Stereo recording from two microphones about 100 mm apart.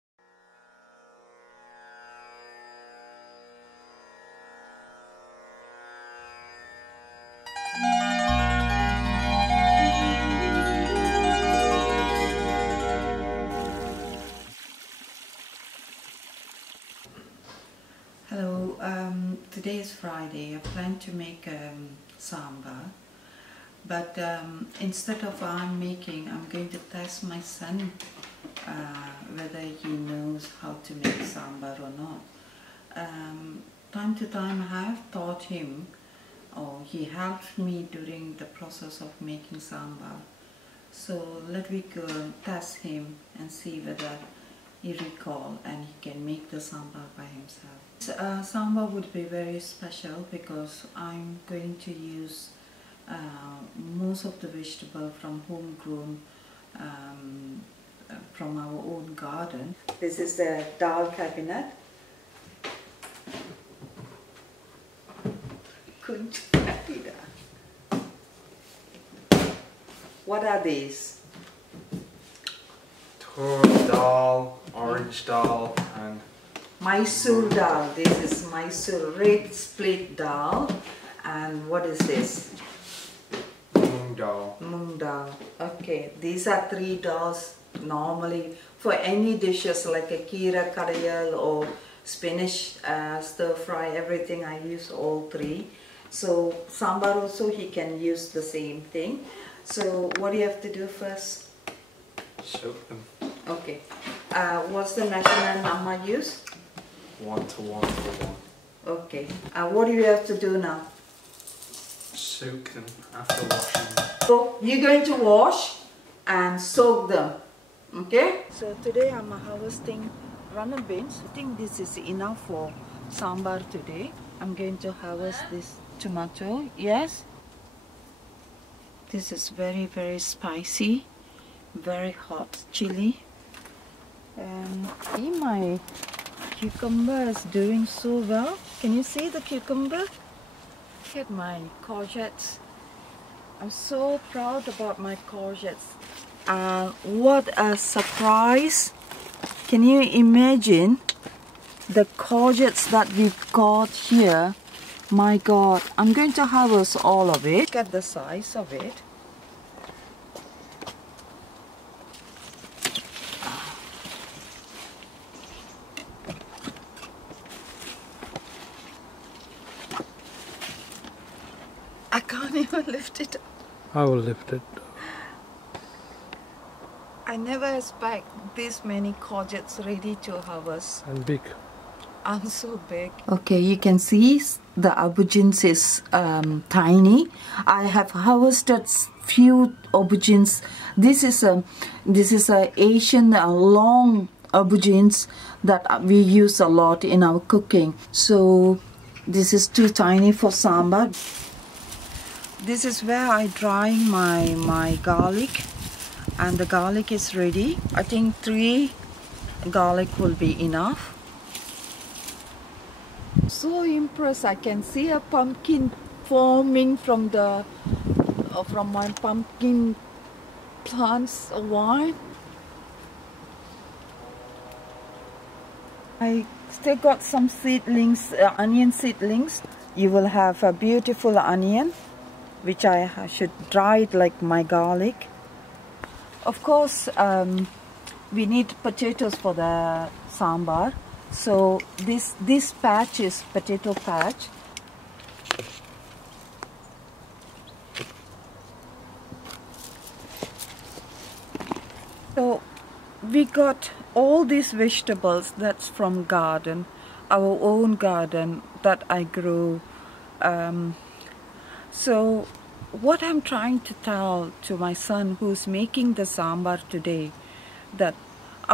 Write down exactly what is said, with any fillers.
Hello, um, today is Friday. I plan to make um, sambar, but um, instead of I'm making, I'm going to test my son uh, whether he knows how to make sambar or not. Um, time to time I have taught him, or he helped me during the process of making sambar. So let me go test him and see whether he recall and he can make the sambar by himself. Uh, sambar would be very special because I'm going to use uh, most of the vegetable from homegrown, um, uh, from our own garden. This is the dal cabinet. What are these? Tur dal, orange dal, and Mysore dal. This is Mysore red split dal. And what is this? Moong dal. Moong dal. Okay, these are three dals normally for any dishes like a kira kadayal or spinach uh, stir fry, everything I use all three. So sambar also he can use the same thing. So what do you have to do first? Soak them. Okay. Uh, what's the measurement Amma use? One to one to one. Okay. Uh, what do you have to do now? Soak them after washing them. So you're going to wash and soak them. Okay? So today I'm harvesting runner beans. I think this is enough for sambar today. I'm going to harvest this tomato. Yes? This is very very spicy. Very hot chili. And see, my cucumber is doing so well. Can you see the cucumber? Look at my courgettes. I'm so proud about my courgettes. Uh, what a surprise! Can you imagine the courgettes that we've got here? My God, I'm going to harvest all of it. Look at the size of it. I can't even lift it up. I will lift it. I never expect this many courgettes ready to harvest. And big. I'm so big. Okay, you can see the aubergines is um, tiny. I have harvested few aubergines. This is a this is a Asian uh, long aubergines that we use a lot in our cooking. So this is too tiny for sambar. This is where I dry my, my garlic, and the garlic is ready. I think three garlic will be enough. So impressed, I can see a pumpkin forming from the uh, from my pumpkin plants a while. I still got some seedlings, uh, onion seedlings. You will have a beautiful onion, which I should dry it like my garlic. Of course, um, we need potatoes for the sambar. So this this patch is potato patch. So we got all these vegetables that's from garden, our own garden that I grew. Um, So what I'm trying to tell to my son who's making the sambar today, that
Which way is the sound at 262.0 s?
20° right (ahead or behind).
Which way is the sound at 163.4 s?
15° right (ahead or behind).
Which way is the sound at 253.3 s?
15° right (ahead or behind).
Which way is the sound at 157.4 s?
25° right (ahead or behind).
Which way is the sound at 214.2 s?
65° left (ahead or behind).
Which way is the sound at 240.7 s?
20° left (ahead or behind).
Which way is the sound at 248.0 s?
5° right (ahead or behind).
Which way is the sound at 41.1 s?
5° left (ahead or behind).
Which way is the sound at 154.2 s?
40° right (ahead or behind).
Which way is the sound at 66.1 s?
10° left (ahead or behind).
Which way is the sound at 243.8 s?
5° left (ahead or behind).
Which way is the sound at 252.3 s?
15° right (ahead or behind).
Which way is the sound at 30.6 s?
5° left (ahead or behind).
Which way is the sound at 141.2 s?
15° right (ahead or behind).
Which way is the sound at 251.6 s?
5° right (ahead or behind).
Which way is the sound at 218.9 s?
30° left (ahead or behind).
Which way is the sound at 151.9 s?
20° right (ahead or behind).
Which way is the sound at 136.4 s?
15° right (ahead or behind).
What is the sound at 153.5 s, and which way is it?
Speech, 50° right (ahead or behind).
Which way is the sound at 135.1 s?
15° right (ahead or behind).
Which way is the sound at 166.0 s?
15° right (ahead or behind).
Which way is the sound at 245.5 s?
5° right (ahead or behind).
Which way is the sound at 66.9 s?
Centre (ahead or behind).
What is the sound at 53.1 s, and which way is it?
Speech, centre (ahead or behind).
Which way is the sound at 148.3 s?
20° right (ahead or behind).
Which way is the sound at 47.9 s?
5° left (ahead or behind).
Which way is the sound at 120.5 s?
10° right (ahead or behind).